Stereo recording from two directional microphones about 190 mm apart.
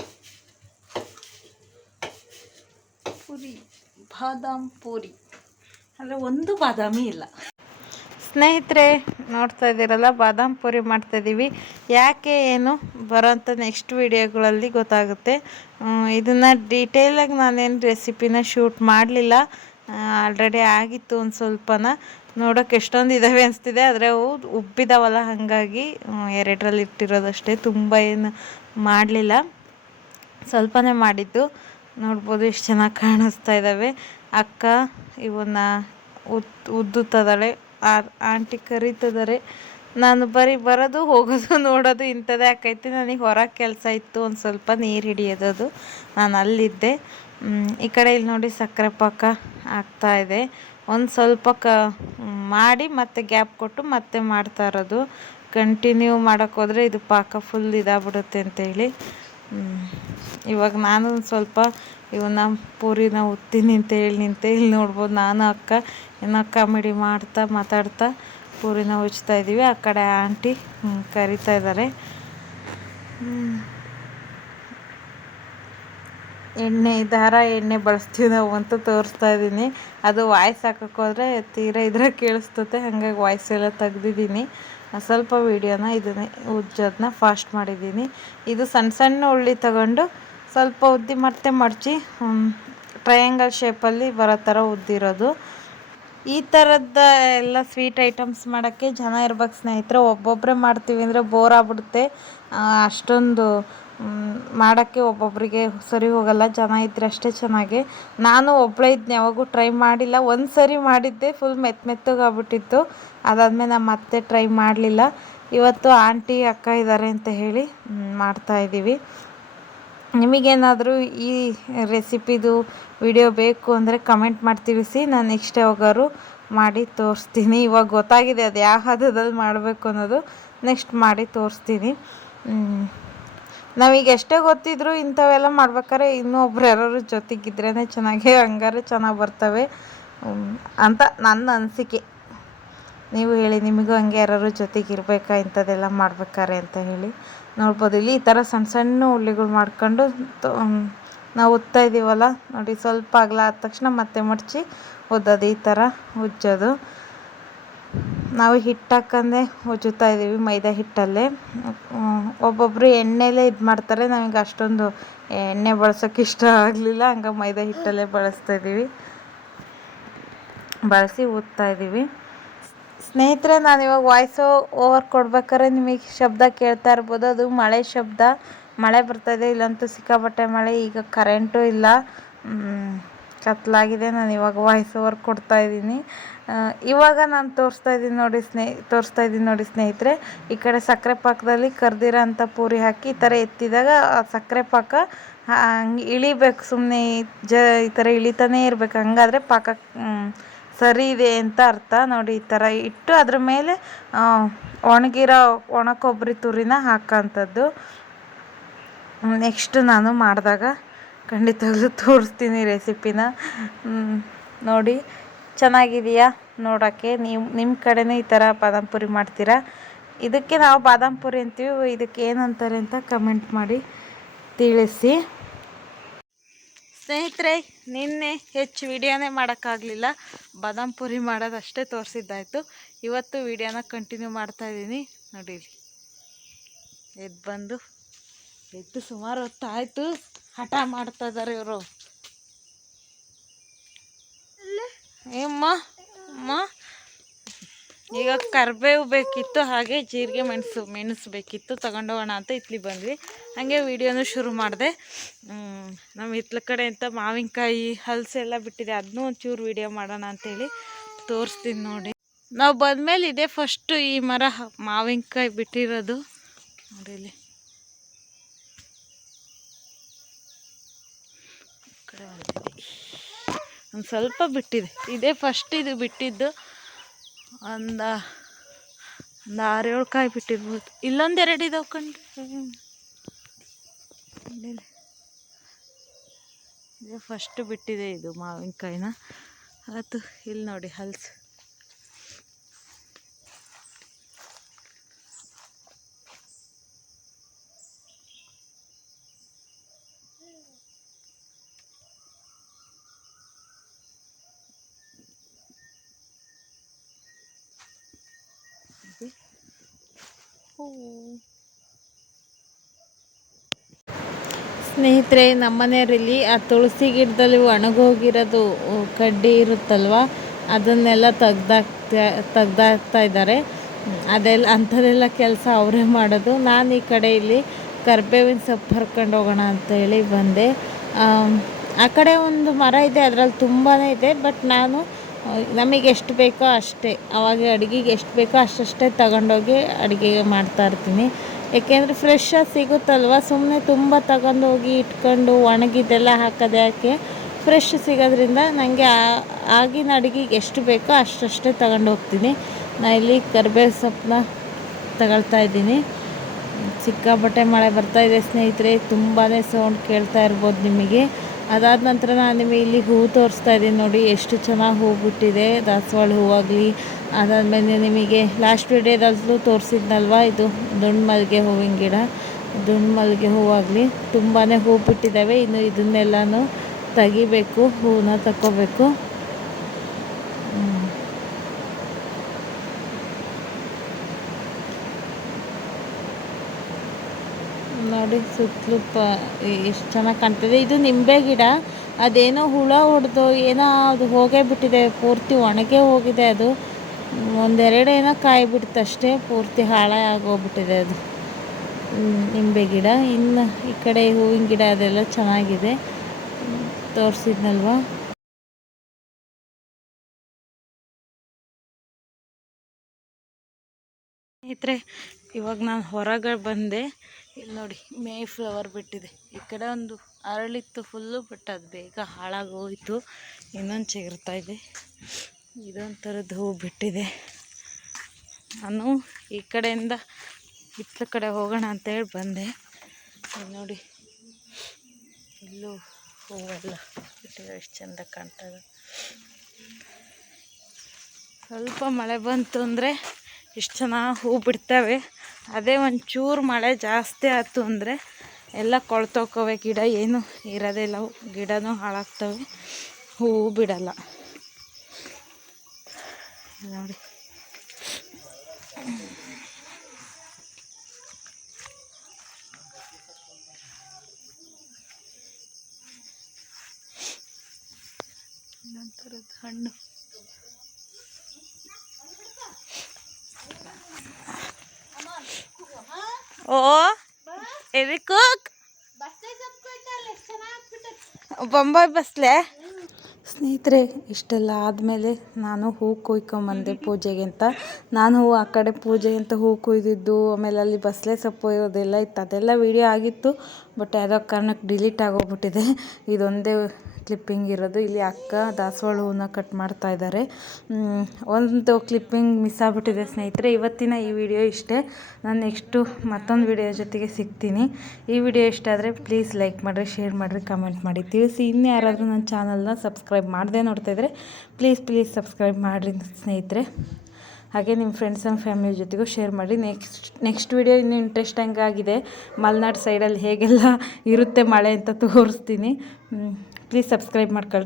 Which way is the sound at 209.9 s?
15° left (ahead or behind).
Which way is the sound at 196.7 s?
5° left (ahead or behind).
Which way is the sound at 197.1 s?
20° left (ahead or behind).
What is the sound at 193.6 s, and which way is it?
A woman's voice, 20° left (ahead or behind).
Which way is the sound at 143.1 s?
20° left (ahead or behind).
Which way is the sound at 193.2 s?
5° left (ahead or behind).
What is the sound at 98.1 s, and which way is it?
A woman's voice, 35° left (ahead or behind).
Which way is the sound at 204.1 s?
15° left (ahead or behind).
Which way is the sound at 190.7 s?
20° left (ahead or behind).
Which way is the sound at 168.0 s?
25° left (ahead or behind).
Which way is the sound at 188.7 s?
20° left (ahead or behind).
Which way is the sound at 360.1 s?
35° left (ahead or behind).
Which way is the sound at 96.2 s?
40° left (ahead or behind).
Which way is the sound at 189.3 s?
10° left (ahead or behind).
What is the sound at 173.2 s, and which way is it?
A woman's voice, 30° left (ahead or behind).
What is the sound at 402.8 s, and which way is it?
Speech, 35° left (ahead or behind).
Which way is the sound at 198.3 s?
5° left (ahead or behind).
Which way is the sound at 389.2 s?
30° left (ahead or behind).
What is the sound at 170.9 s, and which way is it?
A woman's voice, 20° left (ahead or behind).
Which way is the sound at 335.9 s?
35° left (ahead or behind).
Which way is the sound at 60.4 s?
30° left (ahead or behind).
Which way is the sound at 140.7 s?
20° left (ahead or behind).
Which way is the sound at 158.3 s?
20° left (ahead or behind).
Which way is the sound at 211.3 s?
Centre (ahead or behind).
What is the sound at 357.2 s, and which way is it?
Speech, 35° left (ahead or behind).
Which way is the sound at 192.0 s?
20° left (ahead or behind).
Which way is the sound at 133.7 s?
20° left (ahead or behind).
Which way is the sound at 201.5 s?
15° left (ahead or behind).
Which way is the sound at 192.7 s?
5° left (ahead or behind).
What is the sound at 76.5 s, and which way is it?
Speech, 20° left (ahead or behind).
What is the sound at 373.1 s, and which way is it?
Speech, 35° left (ahead or behind).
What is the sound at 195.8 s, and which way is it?
A woman's voice, 5° left (ahead or behind).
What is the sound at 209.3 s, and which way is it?
A woman's voice, centre (ahead or behind).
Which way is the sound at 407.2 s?
35° left (ahead or behind).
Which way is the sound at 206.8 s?
15° left (ahead or behind).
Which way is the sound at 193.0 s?
20° left (ahead or behind).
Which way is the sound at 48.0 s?
25° left (ahead or behind).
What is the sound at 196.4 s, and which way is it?
A woman's voice, 15° left (ahead or behind).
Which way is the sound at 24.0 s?
30° left (ahead or behind).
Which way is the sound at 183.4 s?
25° left (ahead or behind).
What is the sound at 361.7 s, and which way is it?
Speech, 35° left (ahead or behind).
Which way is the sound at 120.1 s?
20° left (ahead or behind).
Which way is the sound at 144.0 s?
20° left (ahead or behind).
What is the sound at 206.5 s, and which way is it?
A woman's voice, centre (ahead or behind).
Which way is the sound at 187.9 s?
10° left (ahead or behind).